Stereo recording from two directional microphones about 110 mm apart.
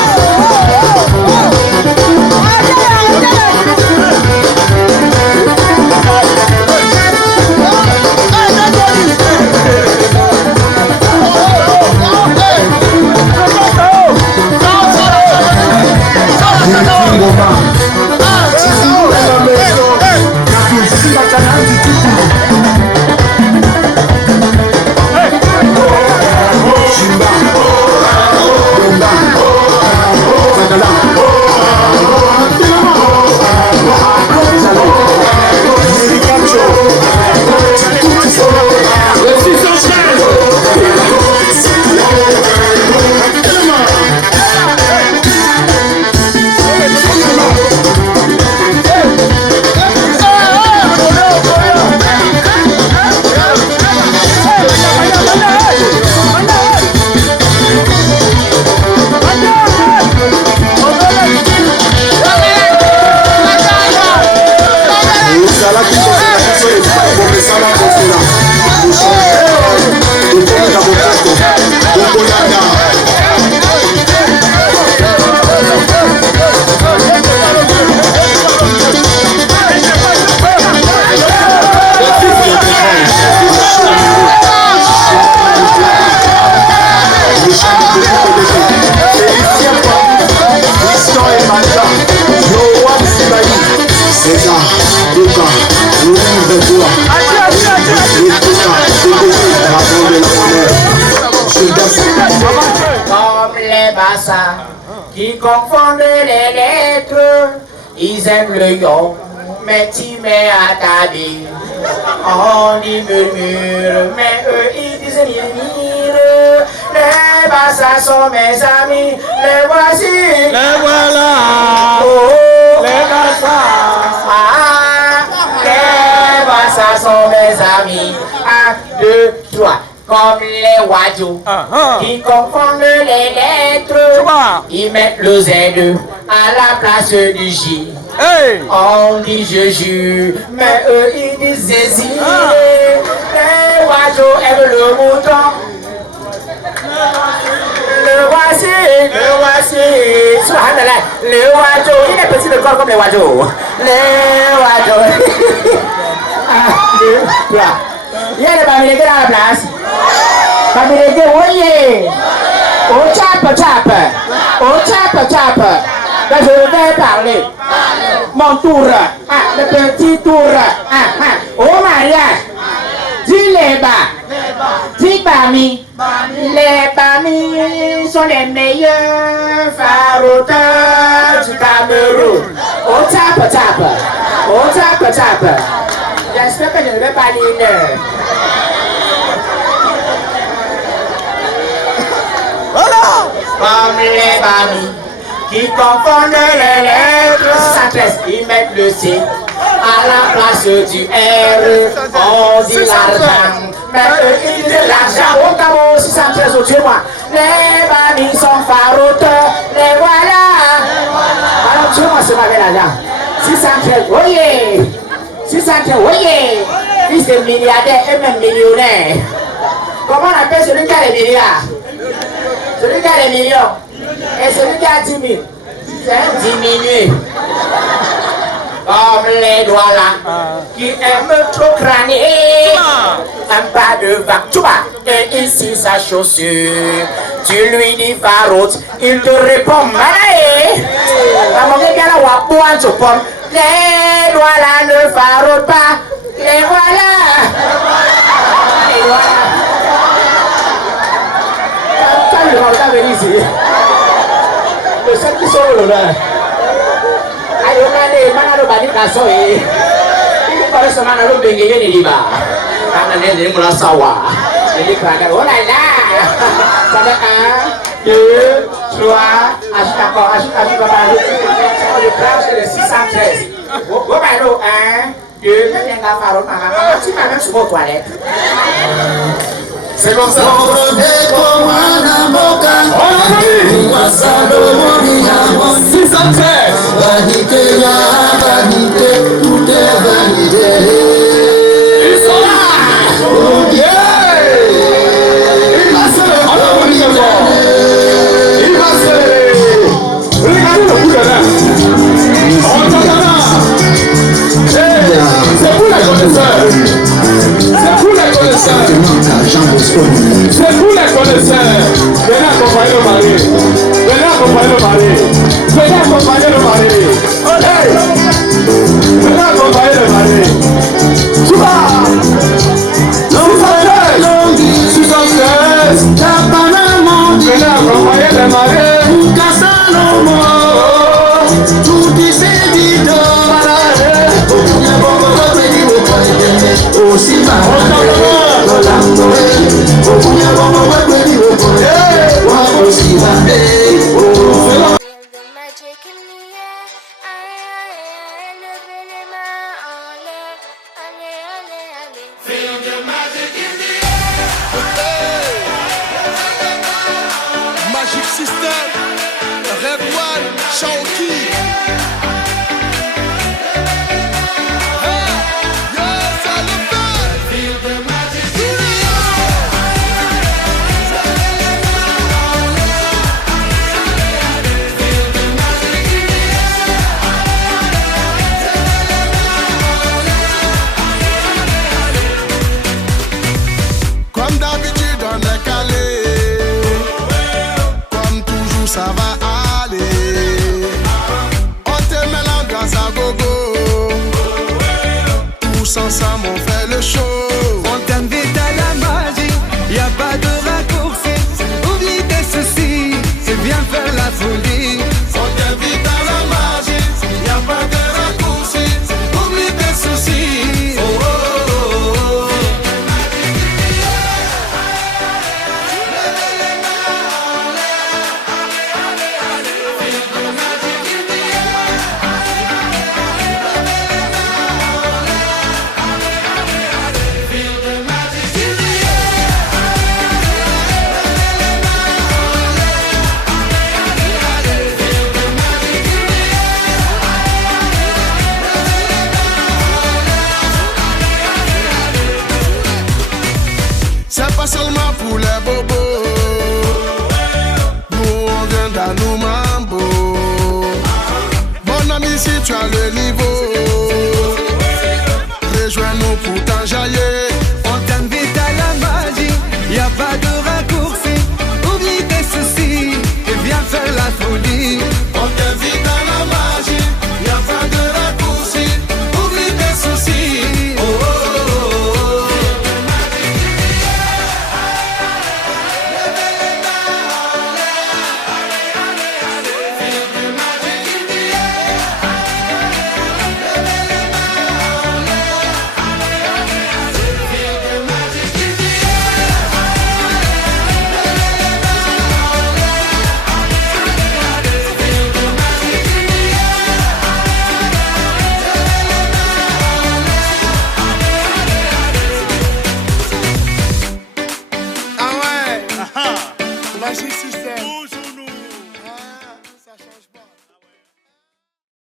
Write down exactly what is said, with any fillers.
Qui confondent les lettres, ils aiment le yon, mais tu mets à ta vie. On dit murmure, mais eux ils disent murmure. Les bassas sont mes amis, les voici. Les voilà, oh, les bassas. Ah, les bassas sont mes amis. Un, deux, trois. Comme les oiseaux uh -huh. qui confondent les lettres, ils mettent le Z à la place du J. Hey. On dit je jure, mais eux ils disent zézine. Ah. Les oiseaux aiment le mouton. Le voici, le voici. Le oiseau, il est petit de corps comme les oiseaux. Les oiseaux. Un, deux, trois. Il y a des babylés dans la place. Babylés, oui. Au chap, chap. Au chap, chap. Là, je vais parler. Mon tour. Ah, le petit tour. Ah, ah. Au mariage. Dis les bas. Dis Bami. Les Bami sont les meilleurs farouteurs du Cameroun. Au chap, chap. Au chap, chap. J'espère que je ne vais pas lire. Voilà. Comme les Bami qui confondent les lettres, s'adressent, ils mettent le C à la place du R. On dit l'argent, mais eux ils disent l'argent. Au Cameroun, six cent treize au Dieu-moi. Les Bami sont farouteurs, les voilà. Alors Dieu-moi se m'avait l'argent. six cent treize, voyez. six cent treize, voyez. Fils de milliardaire et même millionnaire. Comment on appelle celui qui a les milliards? Celui qui a les millions. Et celui qui a dix mille. C'est diminué. Comme les doigts là, qui aiment trop crâner. Un pas de vague, tu vois. Et ici sa chaussure. Tu lui dis faroute, il te répond malaé. La monnaie qui a la wapoua, tu pommes. Les doigts là ne faroutent pas. Les voilà. Les voilà. Le va venir ici. Le seul qui sort le là. Aïe, on a des manas de bani kaso et il paraît ce manas de bengue ni liba. On a des moula sawa. Il est craqué. Oh là là. Ça va hein? deux, trois, d'accord, six cent treize. Bon, ben, un, deux, viens à Faro, maman, tu m'as même sur vos toilettes. C'est comme ça. six cent treize. Vanité, la vanité, tout est vanité. Ils sont là. Oh yeah. Il va se lever. Il va se lever. Regardez le coup de là. On t'entend là. C'est pour les connaisseurs. C'est pour les connaisseurs. C'est pour les connaisseurs. Venez accompagner le mari. Venez accompagner le mari. Venez accompagner le mari. Hey! Venez accompagner le mari. Tu vas! six cent treize. Venez accompagner le mari. Tout ici dit aussi ma Magic System, Red One, Shaoki. Ça va aller, on te met l'ambiance à gogo, tous ensemble on fait le show. On t'invite à la magie, y'a pas de raccourci, oublie tes soucis, c'est bien faire la folie. On t'invite à la magie, y'a pas de raccourci, oublie tes soucis. Oh, oh, oh, oh. C'est pas seulement pour les bobos, nous on vient dans nos mambo. Mon ami, si tu as le niveau, rejoins-nous pour t'enjailler. On t'invite à la magie, y'a pas de raccourci, oublie tes soucis et viens faire la folie. On t'invite à la magie, y'a pas de raccourci, oublie tes soucis. Oh, oh, oh, oh. Magic System.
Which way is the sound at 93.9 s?
Centre (ahead or behind).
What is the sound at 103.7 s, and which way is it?
Music, 45° left (ahead or behind).